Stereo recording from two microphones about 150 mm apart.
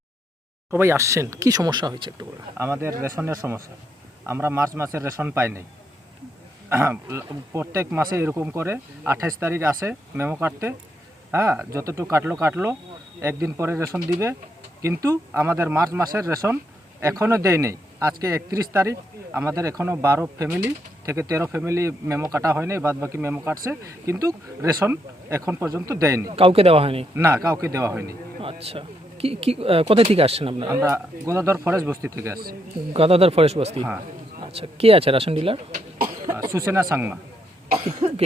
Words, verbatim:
সবাই আসছেন, কি সমস্যা হয়েছে একটু বলুন। আমাদের রেশনের সমস্যা, আমরা মার্চ মাসের রেশন পাই নাই। প্রত্যেক মাসে এরকম করে আঠাশ তারিখ আসে মেমো কাটতে, হ্যাঁ যতটুকু কাটলো কাটলো, একদিন পরে রেশন দিবে, কিন্তু আমাদের মার্চ মাসের রেশন এখনও দেয় নেই। আজকে একত্রিশ তারিখ, আমাদের এখনও বারো ফ্যামিলি থেকে তেরো ফ্যামিলি মেমো কাটা হয়নি, বাদ বাকি মেমো কাটছে, কিন্তু রেশন এখন পর্যন্ত দেয়নি। কাউকে দেওয়া হয়নি? না, কাউকে দেওয়া হয়নি। আচ্ছা, কি কি কোথা থেকে আসছেন আপনারা? আমরা গদাধর ফরেস্ট বস্তি থেকে আসছি। গদাধর ফরেস্ট বস্তি, হ্যাঁ। আচ্ছা, কে আছে রেশন ডিলার? সুসেনা সাংমা।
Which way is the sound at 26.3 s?
40° right (ahead or behind).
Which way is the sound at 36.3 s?
20° right (ahead or behind).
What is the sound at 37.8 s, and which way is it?
Speech, 40° right (ahead or behind).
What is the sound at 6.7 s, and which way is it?
A man's voice, 15° right (ahead or behind).